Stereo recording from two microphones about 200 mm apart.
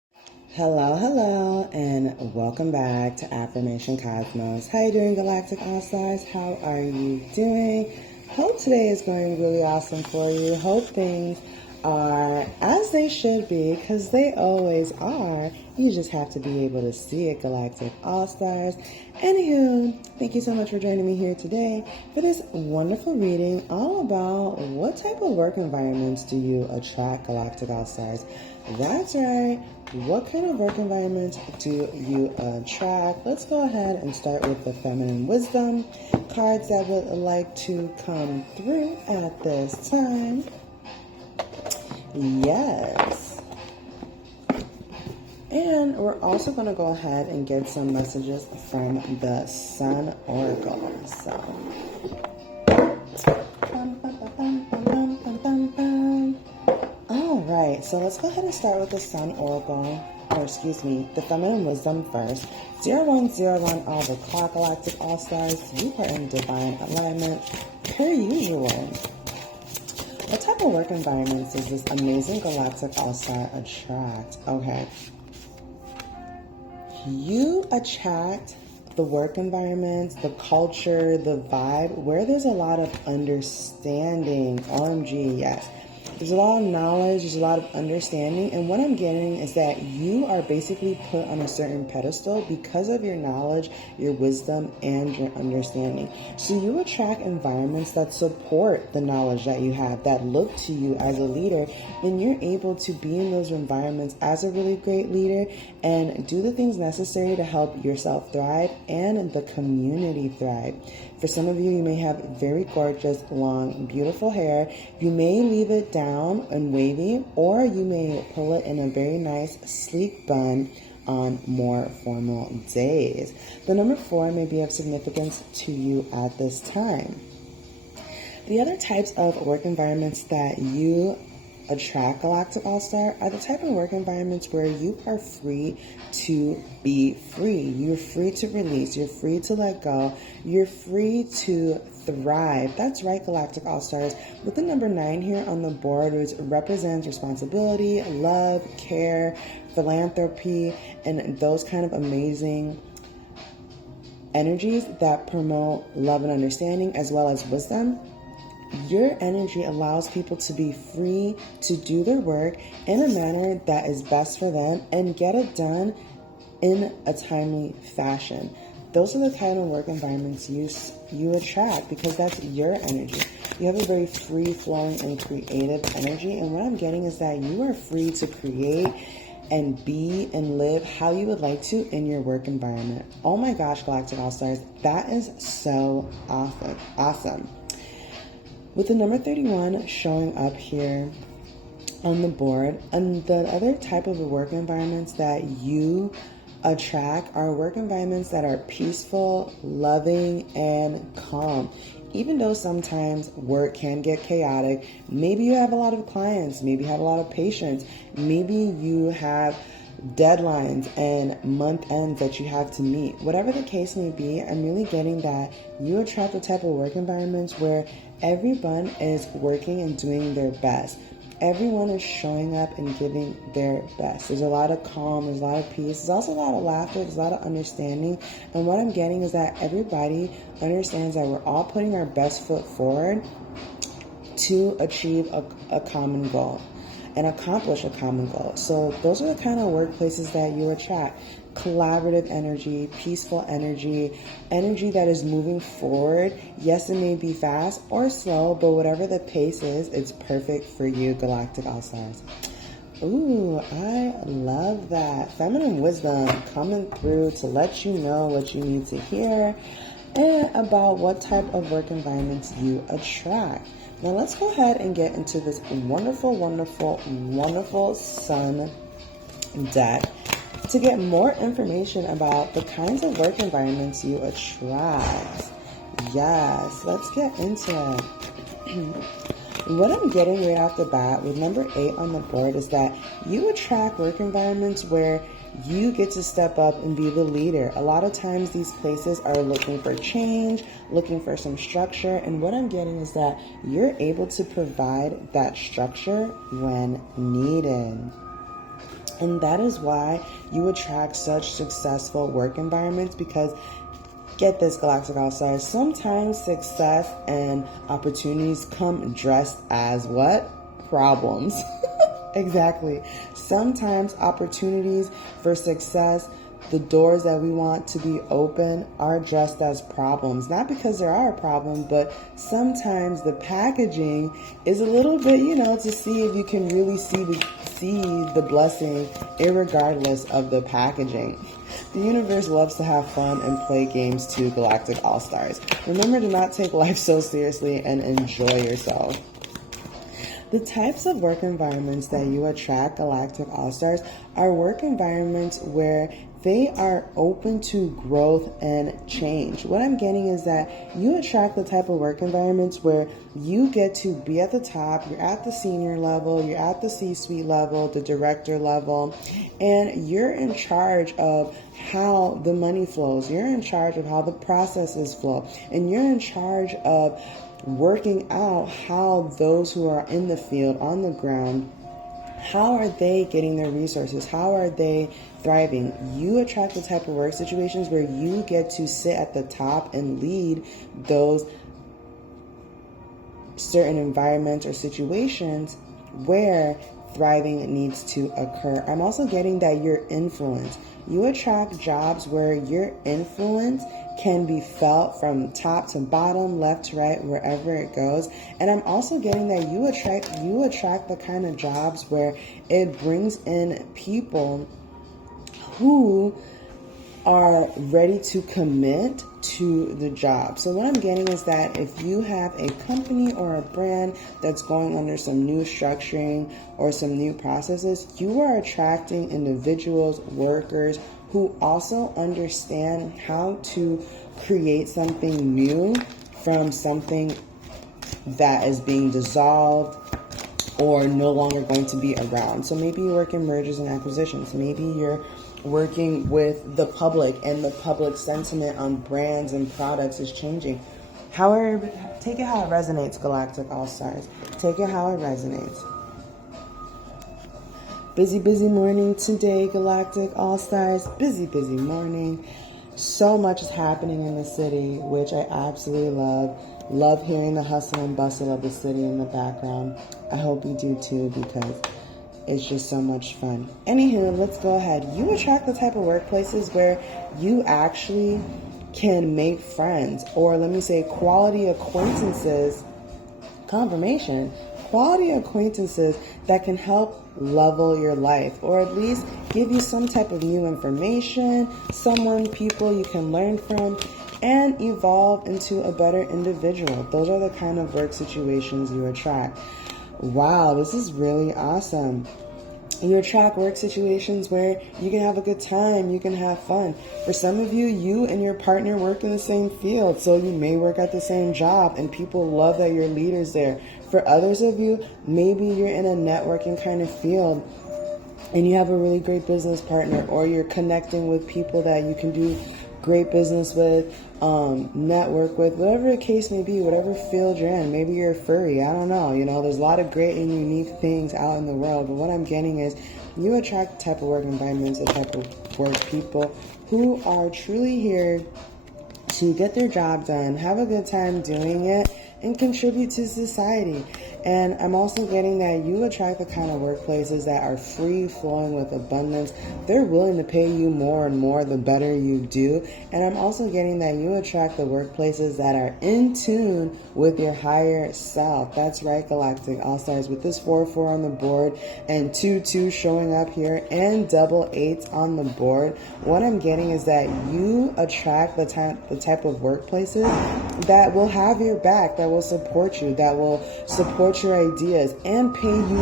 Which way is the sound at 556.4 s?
35° right (ahead or behind).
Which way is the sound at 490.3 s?
30° right (ahead or behind).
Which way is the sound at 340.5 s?
35° right (ahead or behind).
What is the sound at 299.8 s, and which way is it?
A woman's voice, 35° right (ahead or behind).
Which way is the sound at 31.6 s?
35° right (ahead or behind).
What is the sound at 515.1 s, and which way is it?
Speech, 30° right (ahead or behind).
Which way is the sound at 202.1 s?
25° right (ahead or behind).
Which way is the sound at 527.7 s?
35° right (ahead or behind).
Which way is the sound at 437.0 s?
20° right (ahead or behind).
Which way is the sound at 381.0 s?
30° right (ahead or behind).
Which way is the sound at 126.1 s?
25° right (ahead or behind).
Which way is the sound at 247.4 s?
30° right (ahead or behind).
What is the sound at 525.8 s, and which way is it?
Speech, 45° right (ahead or behind).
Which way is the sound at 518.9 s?
25° right (ahead or behind).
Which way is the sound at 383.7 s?
30° right (ahead or behind).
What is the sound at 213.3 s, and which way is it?
Speech, 30° right (ahead or behind).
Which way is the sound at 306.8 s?
35° right (ahead or behind).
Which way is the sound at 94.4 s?
30° right (ahead or behind).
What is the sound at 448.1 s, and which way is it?
A woman's voice, 35° right (ahead or behind).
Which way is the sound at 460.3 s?
20° right (ahead or behind).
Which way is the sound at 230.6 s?
30° right (ahead or behind).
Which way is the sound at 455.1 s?
25° right (ahead or behind).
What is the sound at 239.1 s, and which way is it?
A woman's voice, 30° right (ahead or behind).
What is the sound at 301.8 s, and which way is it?
A woman's voice, 40° right (ahead or behind).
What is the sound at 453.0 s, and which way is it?
Speech, 20° right (ahead or behind).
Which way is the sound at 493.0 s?
30° right (ahead or behind).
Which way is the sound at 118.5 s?
30° right (ahead or behind).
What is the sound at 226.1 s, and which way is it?
Speech, 30° right (ahead or behind).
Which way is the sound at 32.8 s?
35° right (ahead or behind).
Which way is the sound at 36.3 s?
35° right (ahead or behind).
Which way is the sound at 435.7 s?
10° right (ahead or behind).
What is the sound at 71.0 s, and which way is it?
Speech, 30° right (ahead or behind).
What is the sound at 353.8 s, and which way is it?
Speech, 35° right (ahead or behind).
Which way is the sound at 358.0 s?
35° right (ahead or behind).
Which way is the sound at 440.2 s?
20° right (ahead or behind).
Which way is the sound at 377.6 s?
30° right (ahead or behind).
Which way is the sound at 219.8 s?
30° right (ahead or behind).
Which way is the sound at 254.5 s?
40° right (ahead or behind).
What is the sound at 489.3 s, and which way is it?
Speech, 50° right (ahead or behind).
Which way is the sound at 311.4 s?
30° right (ahead or behind).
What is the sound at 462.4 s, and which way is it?
A woman's voice, 25° right (ahead or behind).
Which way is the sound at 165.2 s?
25° right (ahead or behind).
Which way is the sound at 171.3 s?
35° right (ahead or behind).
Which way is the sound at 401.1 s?
35° right (ahead or behind).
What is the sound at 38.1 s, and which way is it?
Speech, 45° right (ahead or behind).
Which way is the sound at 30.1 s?
50° right (ahead or behind).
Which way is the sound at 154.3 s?
30° right (ahead or behind).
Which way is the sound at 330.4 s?
30° right (ahead or behind).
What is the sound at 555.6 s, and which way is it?
Speech, 45° right (ahead or behind).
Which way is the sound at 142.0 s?
35° right (ahead or behind).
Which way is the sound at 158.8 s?
30° right (ahead or behind).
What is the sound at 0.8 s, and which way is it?
A woman's voice, 30° right (ahead or behind).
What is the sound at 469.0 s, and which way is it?
A woman's voice, 35° right (ahead or behind).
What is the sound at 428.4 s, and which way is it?
Speech, 35° right (ahead or behind).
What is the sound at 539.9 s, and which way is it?
Speech, 30° right (ahead or behind).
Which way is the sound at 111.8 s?
30° right (ahead or behind).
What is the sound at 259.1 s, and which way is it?
A woman's voice, 25° right (ahead or behind).